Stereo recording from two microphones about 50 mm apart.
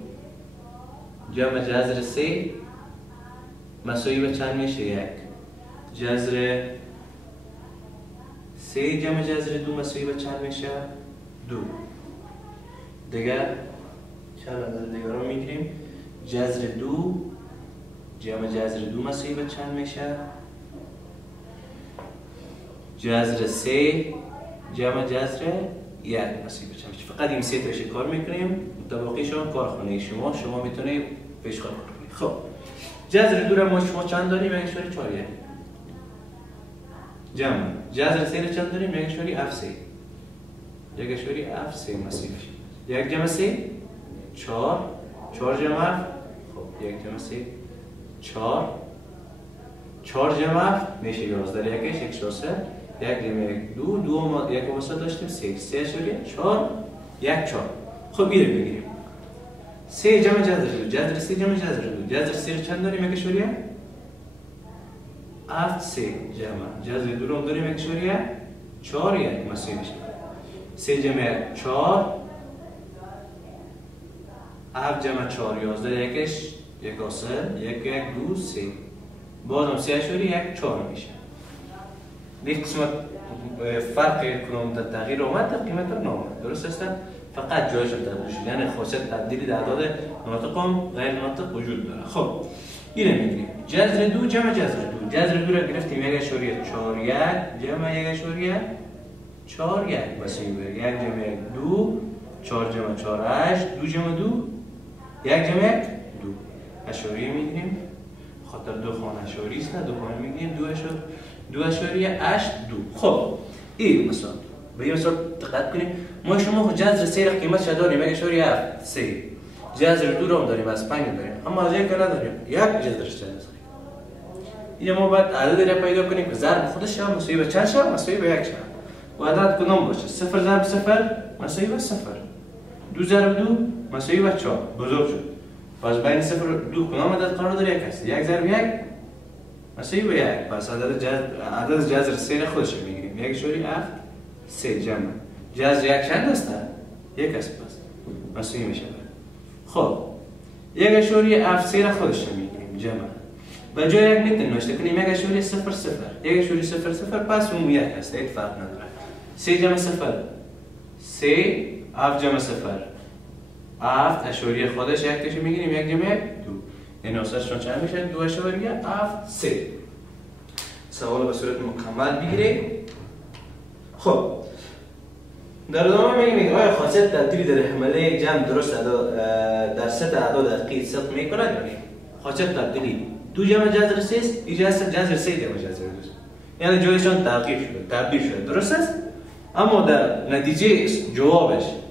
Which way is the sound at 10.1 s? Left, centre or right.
Centre.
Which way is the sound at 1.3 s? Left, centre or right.
Centre.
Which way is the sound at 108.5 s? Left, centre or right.
Centre.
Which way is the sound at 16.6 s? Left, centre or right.
Centre.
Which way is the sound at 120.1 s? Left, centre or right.
Centre.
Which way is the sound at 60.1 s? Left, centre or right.
Centre.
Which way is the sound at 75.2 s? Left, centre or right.
Centre.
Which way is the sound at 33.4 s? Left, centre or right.
Centre.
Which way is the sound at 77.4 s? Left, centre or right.
Centre.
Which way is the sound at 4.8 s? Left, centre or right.
Centre.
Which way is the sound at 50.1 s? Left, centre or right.
Centre.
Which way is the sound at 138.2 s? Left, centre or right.
Centre.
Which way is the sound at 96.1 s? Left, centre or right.
Centre.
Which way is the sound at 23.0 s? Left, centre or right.
Centre.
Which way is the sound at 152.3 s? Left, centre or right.
Centre.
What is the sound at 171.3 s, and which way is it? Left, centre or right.
A man's voice, centre.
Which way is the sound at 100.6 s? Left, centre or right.
Centre.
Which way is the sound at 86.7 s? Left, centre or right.
Centre.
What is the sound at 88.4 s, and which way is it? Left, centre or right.
Speech, centre.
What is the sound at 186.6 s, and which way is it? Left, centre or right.
A man's voice, centre.